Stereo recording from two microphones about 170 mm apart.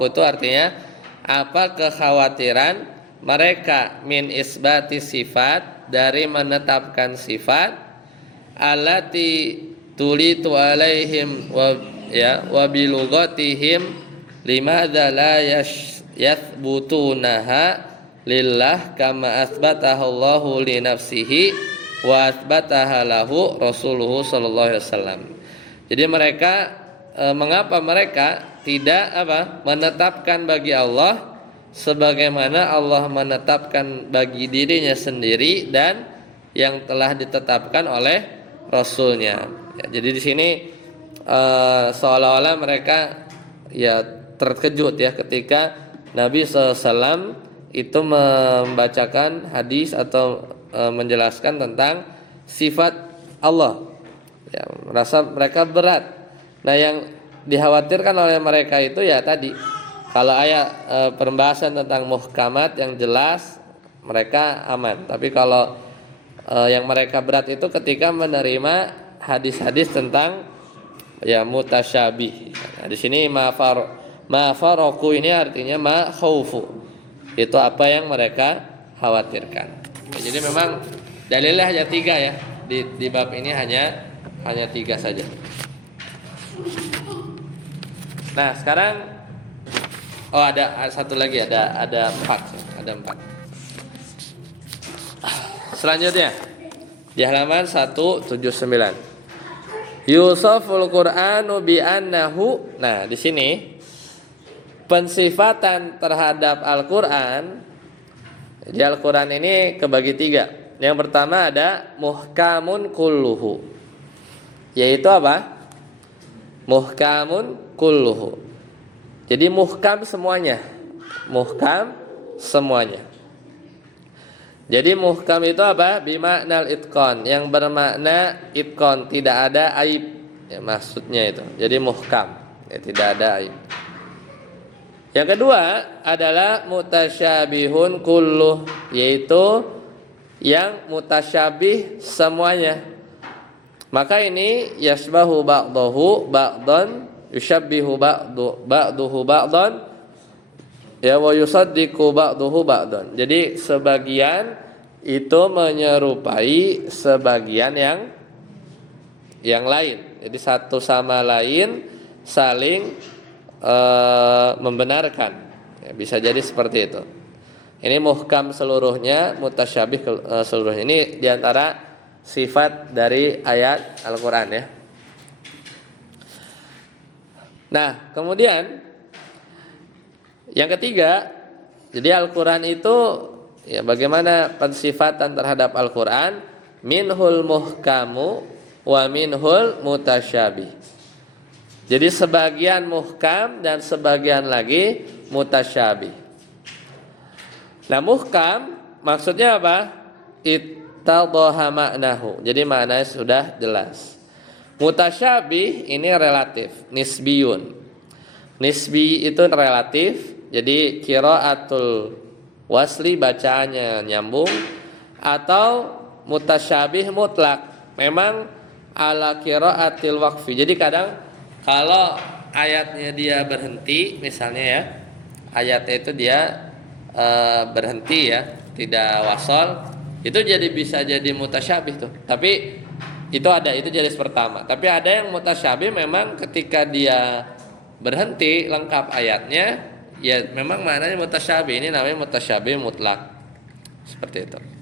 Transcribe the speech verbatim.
Itu artinya apa kekhawatiran mereka min isbati sifat, dari menetapkan sifat, allati tulitu alaihim wa ya wa bilugatihim limadza la yathbutunaha lillah kama atsbataha Allahu li nafsihi wa atsbataha lahu rasuluhu sallallahu alaihi wasallam. Jadi mereka e, mengapa mereka tidak apa menetapkan bagi Allah sebagaimana Allah menetapkan bagi dirinya sendiri dan yang telah ditetapkan oleh Rasulnya. Ya, jadi di sini e, seolah-olah mereka ya terkejut ya ketika Nabi shallallahu alaihi wasallam itu membacakan hadis atau e, menjelaskan tentang sifat Allah. Ya, merasa mereka berat. Nah, yang dikhawatirkan oleh mereka itu ya tadi, kalau ayat e, pembahasan tentang muhkamat yang jelas mereka aman. Tapi kalau e, yang mereka berat itu ketika menerima hadis-hadis tentang ya mutasyabih. Nah, di sini ma far ma faraku ini artinya ma khaufu. Itu apa yang mereka khawatirkan. Ya, jadi memang dalilnya hanya tiga ya. Di, di bab ini hanya hanya tiga saja. Nah, sekarang oh ada satu lagi, ada ada empat, ada empat. Selanjutnya di halaman seratus tujuh puluh sembilan. Yusaful Qur'anu bi annahu. Nah, di sini pensifatan terhadap Al-Qur'an. Jadi Al-Qur'an ini kebagi tiga. Yang pertama ada muhkamun kulluhu. Yaitu apa? Muhkamun kulluhu. Jadi muhkam semuanya. Muhkam semuanya. Jadi muhkam itu apa? Bimaknal itqan, yang bermakna itqan, tidak ada aib. Ya, maksudnya itu. Jadi muhkam, ya, tidak ada aib. Yang kedua adalah mutasyabihun kulluh, yaitu yang mutasyabih semuanya. Maka ini yasbahu ba'dahu ba'dan, yushabbihu ba'du ba'duhu ba'dan, ya wa yusaddiqu ba'duhu ba'dan. Jadi sebagian itu menyerupai sebagian yang yang lain. Jadi satu sama lain saling e, membenarkan. Ya, bisa jadi seperti itu. Ini muhkam seluruhnya, mutasyabih e, seluruhnya. Ini diantara sifat dari ayat Al-Quran ya. Nah, kemudian yang ketiga, jadi Al-Quran itu ya bagaimana pensifatan terhadap Al-Quran? Minhul muhkamu wa minhul mutasyabih. Jadi sebagian muhkam dan sebagian lagi mutasyabih. Nah, muhkam maksudnya apa? Ittadhaha ma'nahu. Jadi maknanya sudah jelas. Mutasyabih ini relatif, nisbiyun. Nisbi itu relatif. Jadi qiraatul wasli, bacaannya nyambung, atau mutasyabih mutlak, memang ala qiraatil waqfi. Jadi kadang kalau ayatnya dia berhenti, misalnya ya, ayatnya itu dia e, berhenti ya, tidak wasol, itu jadi bisa jadi mutasyabih tuh. Tapi itu ada, itu jenis pertama. Tapi ada yang mutasyabih memang ketika dia berhenti lengkap ayatnya, ya memang maknanya mutasyabih. Ini namanya mutasyabih mutlak. Seperti itu.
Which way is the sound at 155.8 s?
25° right (ahead or behind).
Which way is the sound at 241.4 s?
40° right (ahead or behind).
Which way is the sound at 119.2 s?
20° right (ahead or behind).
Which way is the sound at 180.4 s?
20° right (ahead or behind).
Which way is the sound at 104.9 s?
25° right (ahead or behind).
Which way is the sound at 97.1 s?
35° right (ahead or behind).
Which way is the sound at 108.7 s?
20° right (ahead or behind).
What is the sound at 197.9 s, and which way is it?
A man's voice, 20° right (ahead or behind).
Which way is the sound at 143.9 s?
20° right (ahead or behind).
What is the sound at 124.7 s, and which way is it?
A man's voice, 20° right (ahead or behind).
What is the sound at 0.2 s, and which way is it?
A man's voice, 30° right (ahead or behind).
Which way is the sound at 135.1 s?
20° right (ahead or behind).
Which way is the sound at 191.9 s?
20° right (ahead or behind).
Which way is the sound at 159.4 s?
25° right (ahead or behind).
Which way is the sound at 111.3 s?
20° right (ahead or behind).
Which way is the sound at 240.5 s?
50° right (ahead or behind).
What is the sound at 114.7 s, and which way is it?
A man's voice, 25° right (ahead or behind).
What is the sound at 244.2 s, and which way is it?
Speech, 30° right (ahead or behind).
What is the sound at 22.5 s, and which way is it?
A man's voice, 35° right (ahead or behind).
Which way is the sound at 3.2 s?
35° right (ahead or behind).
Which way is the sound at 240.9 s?
65° right (ahead or behind).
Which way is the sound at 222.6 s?
45° right (ahead or behind).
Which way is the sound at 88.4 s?
25° right (ahead or behind).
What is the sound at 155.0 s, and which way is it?
A man's voice, 20° right (ahead or behind).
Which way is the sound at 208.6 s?
20° right (ahead or behind).